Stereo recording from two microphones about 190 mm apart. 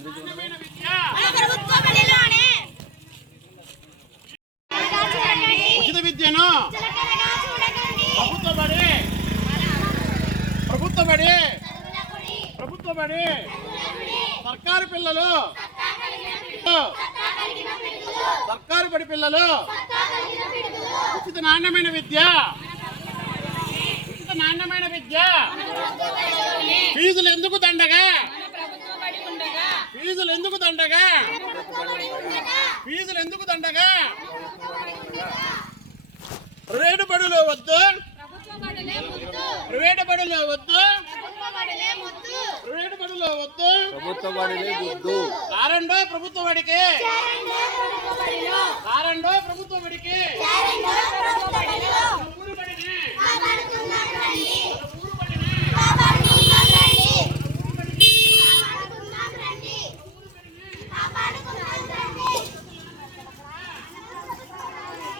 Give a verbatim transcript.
ఉచిత విద్యను ప్రభుత్వ బడి ప్రభుత్వ బడి ప్రభుత్వ బడి సర్కారు పిల్లలు సర్కారు బడి పిల్లలు ఉచిత నాణ్యమైన విద్య ఉచిత నాణ్యమైన విద్య ఫీజులు ఎందుకు దండగా ఫీజులు ఎందుకు దండగా ఫీజులు ఎందుకు దండగా ప్రైవేటు బడులు వద్దు ప్రైవేటు బడులు వద్దు ప్రైవేటు బడులు వద్దు ప్రభుత్వ బడిలే వద్దు కారండో ప్రభుత్వ బడికి కారండో ప్రభుత్వ బడికి ఊరు బడిని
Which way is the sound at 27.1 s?
25° right (ahead or behind).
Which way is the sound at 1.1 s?
55° left (ahead or behind).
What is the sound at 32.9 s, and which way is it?
A man's voice, 45° right (ahead or behind).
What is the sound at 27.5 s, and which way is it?
Speech, 40° right (ahead or behind).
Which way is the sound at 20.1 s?
15° left (ahead or behind).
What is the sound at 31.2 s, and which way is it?
Chatter, 35° left (ahead or behind).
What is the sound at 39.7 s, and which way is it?
A man's voice, 35° right (ahead or behind).